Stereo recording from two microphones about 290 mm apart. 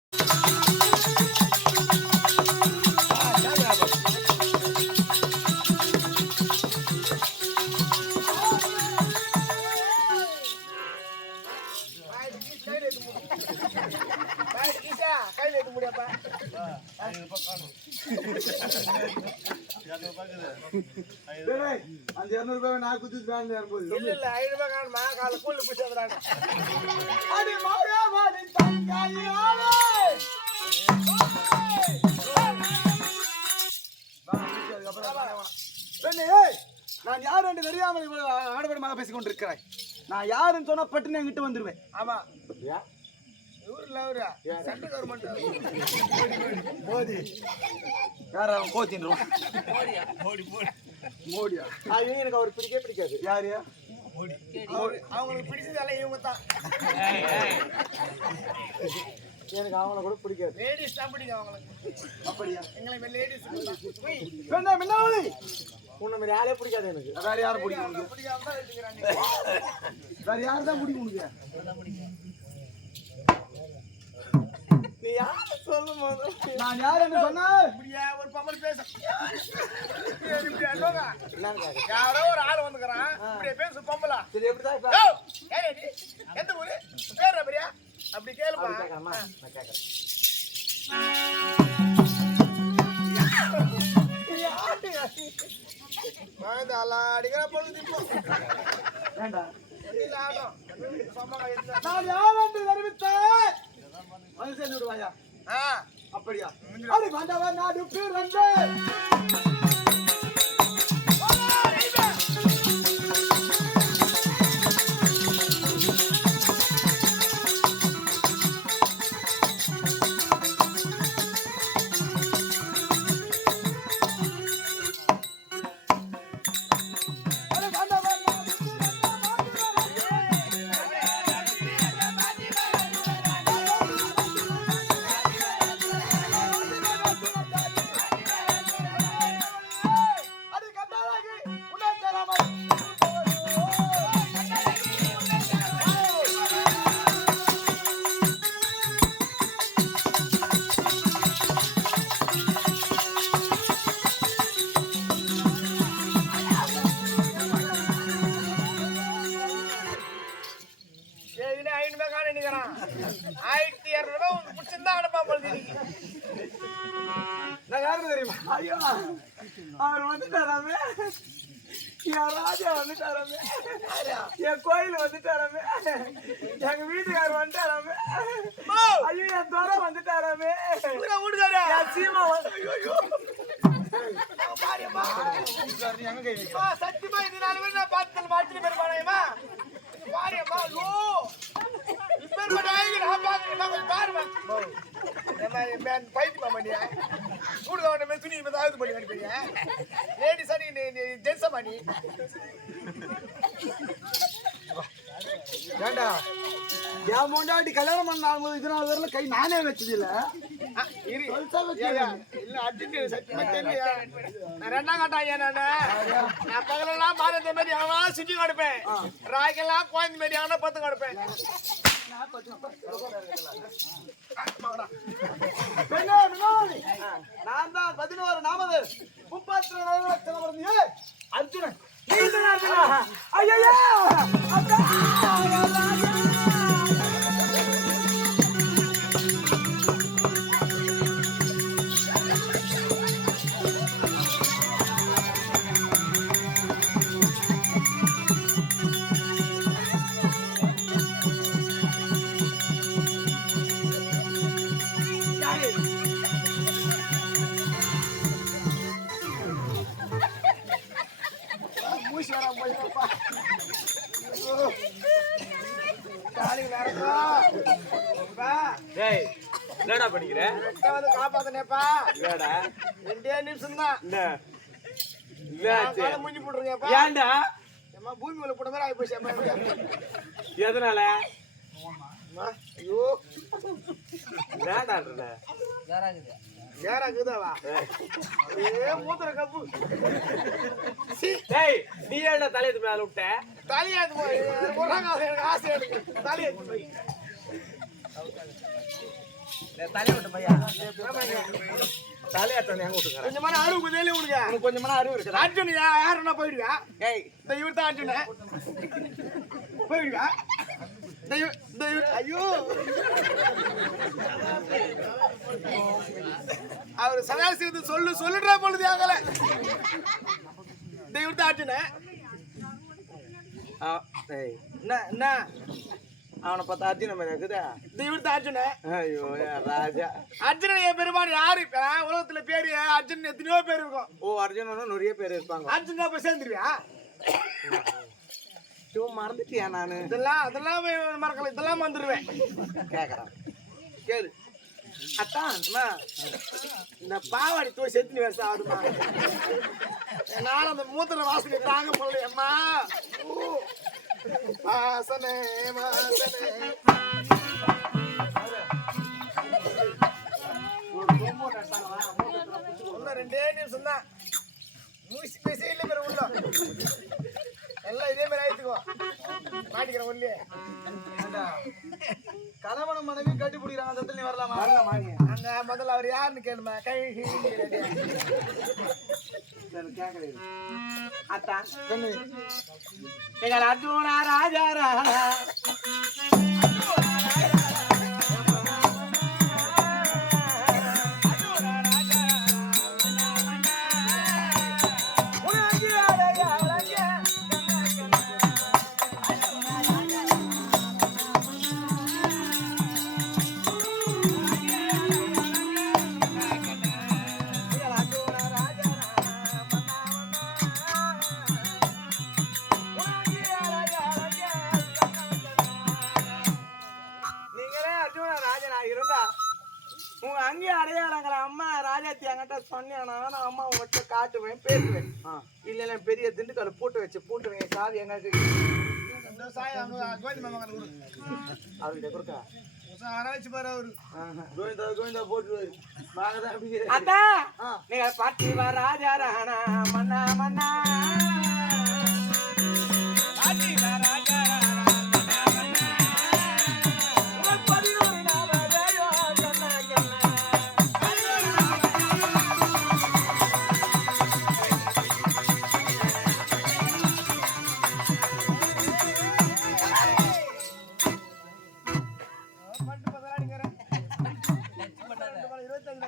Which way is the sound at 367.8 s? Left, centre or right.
Centre.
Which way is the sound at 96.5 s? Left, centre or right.
Centre.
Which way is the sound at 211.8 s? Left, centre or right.
Centre.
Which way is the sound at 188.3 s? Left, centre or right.
Centre.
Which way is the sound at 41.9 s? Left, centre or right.
Centre.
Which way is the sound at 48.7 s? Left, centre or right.
Centre.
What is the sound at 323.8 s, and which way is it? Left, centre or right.
Speech, centre.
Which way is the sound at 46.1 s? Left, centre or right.
Right.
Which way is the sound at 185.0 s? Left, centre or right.
Centre.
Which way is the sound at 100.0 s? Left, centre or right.
Centre.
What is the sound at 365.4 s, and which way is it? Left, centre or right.
Speech, centre.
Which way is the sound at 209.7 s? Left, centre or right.
Centre.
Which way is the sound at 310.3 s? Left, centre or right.
Right.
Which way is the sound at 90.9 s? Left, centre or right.
Centre.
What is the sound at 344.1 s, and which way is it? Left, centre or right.
A man's voice, centre.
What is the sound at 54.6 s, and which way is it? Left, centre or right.
Speech, centre.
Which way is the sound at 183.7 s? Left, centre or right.
Left.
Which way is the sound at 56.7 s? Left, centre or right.
Left.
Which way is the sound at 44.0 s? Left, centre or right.
Centre.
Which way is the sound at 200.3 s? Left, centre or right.
Centre.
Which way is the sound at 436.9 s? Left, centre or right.
Centre.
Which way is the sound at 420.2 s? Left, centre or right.
Centre.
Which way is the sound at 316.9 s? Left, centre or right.
Centre.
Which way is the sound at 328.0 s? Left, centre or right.
Centre.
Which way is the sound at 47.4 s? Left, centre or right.
Right.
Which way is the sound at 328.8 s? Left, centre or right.
Centre.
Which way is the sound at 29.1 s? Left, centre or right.
Centre.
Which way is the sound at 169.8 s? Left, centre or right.
Centre.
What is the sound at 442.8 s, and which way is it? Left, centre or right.
Music, centre.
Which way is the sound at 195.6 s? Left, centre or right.
Centre.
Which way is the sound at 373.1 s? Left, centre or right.
Centre.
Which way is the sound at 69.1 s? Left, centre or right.
Centre.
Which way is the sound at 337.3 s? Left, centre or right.
Left.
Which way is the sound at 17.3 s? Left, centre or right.
Centre.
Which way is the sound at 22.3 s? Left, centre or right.
Centre.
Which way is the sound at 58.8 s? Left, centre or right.
Centre.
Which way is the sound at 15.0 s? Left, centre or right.
Centre.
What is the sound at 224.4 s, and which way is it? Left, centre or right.
A man's voice, centre.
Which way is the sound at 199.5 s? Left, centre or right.
Left.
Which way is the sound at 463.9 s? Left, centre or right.
Left.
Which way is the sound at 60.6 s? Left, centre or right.
Centre.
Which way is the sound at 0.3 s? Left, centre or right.
Centre.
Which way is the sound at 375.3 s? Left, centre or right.
Centre.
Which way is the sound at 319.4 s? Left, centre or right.
Right.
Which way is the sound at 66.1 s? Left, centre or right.
Centre.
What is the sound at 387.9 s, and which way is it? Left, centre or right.
Music, centre.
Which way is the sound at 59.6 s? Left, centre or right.
Centre.